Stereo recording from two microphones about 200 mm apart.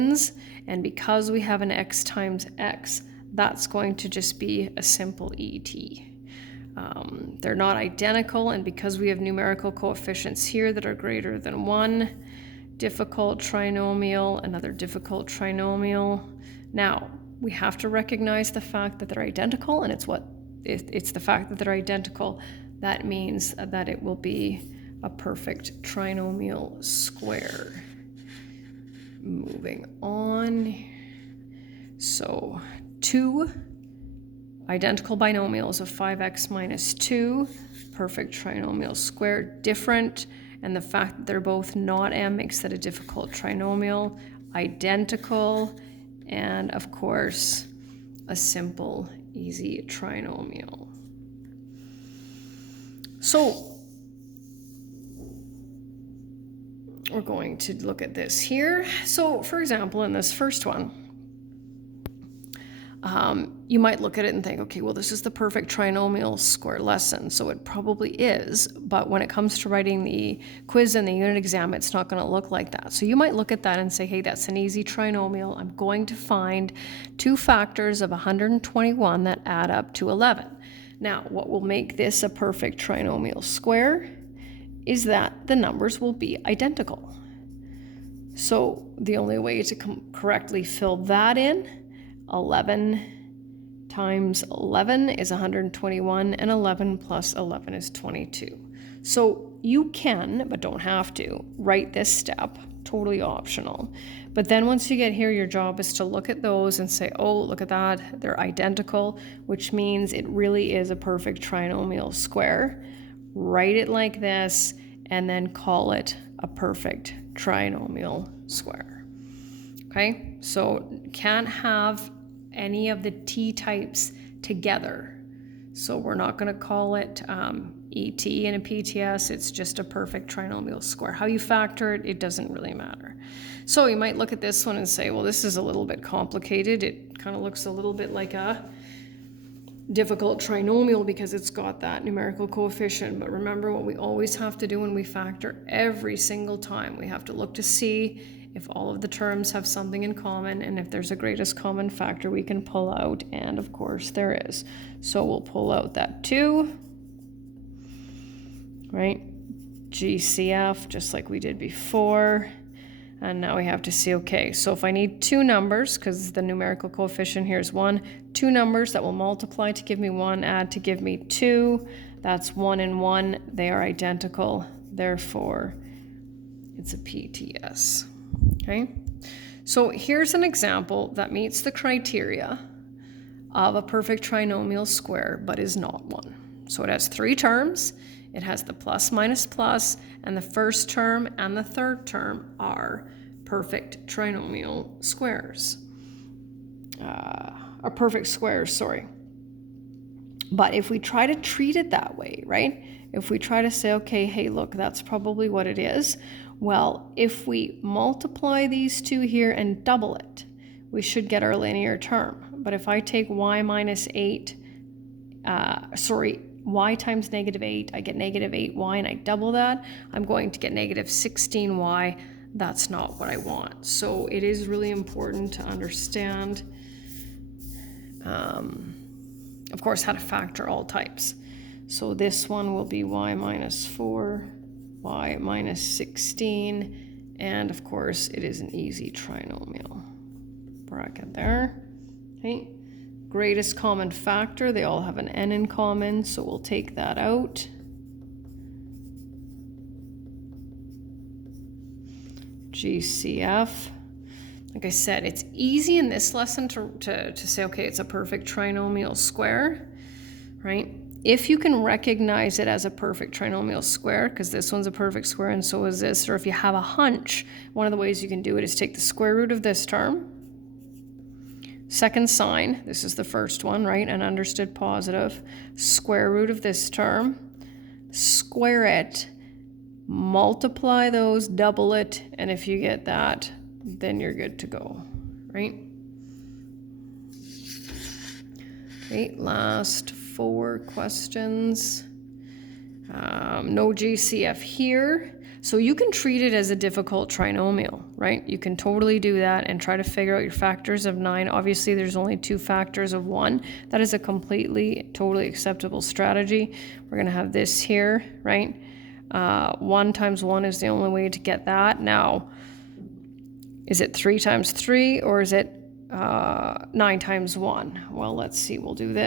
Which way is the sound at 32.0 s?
50° right (ahead or behind).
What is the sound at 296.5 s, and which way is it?
Speech, 50° right (ahead or behind).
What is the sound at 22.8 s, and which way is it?
Speech, 45° right (ahead or behind).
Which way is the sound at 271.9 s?
45° right (ahead or behind).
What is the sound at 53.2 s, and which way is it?
Speech, 55° right (ahead or behind).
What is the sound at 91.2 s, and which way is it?
A woman's voice, 40° right (ahead or behind).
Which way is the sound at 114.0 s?
45° right (ahead or behind).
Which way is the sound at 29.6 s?
50° right (ahead or behind).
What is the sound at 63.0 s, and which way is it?
Speech, 55° right (ahead or behind).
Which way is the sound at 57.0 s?
55° right (ahead or behind).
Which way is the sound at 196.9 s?
35° right (ahead or behind).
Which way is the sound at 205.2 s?
40° right (ahead or behind).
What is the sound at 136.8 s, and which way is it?
Speech, 50° right (ahead or behind).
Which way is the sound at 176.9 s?
45° right (ahead or behind).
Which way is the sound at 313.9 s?
50° right (ahead or behind).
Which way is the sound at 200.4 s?
40° right (ahead or behind).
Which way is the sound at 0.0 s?
45° right (ahead or behind).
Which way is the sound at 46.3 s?
50° right (ahead or behind).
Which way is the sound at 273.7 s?
45° right (ahead or behind).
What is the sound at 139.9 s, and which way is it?
A woman's voice, 55° right (ahead or behind).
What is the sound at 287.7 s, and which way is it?
Music, centre (ahead or behind).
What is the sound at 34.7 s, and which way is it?
Speech, 50° right (ahead or behind).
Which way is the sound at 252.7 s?
40° right (ahead or behind).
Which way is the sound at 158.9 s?
40° right (ahead or behind).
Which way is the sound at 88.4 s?
40° right (ahead or behind).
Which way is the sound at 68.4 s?
55° right (ahead or behind).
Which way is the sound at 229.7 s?
50° right (ahead or behind).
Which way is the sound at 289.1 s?
50° right (ahead or behind).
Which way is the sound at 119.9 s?
50° right (ahead or behind).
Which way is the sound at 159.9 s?
40° right (ahead or behind).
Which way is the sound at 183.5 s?
50° right (ahead or behind).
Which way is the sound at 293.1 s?
50° right (ahead or behind).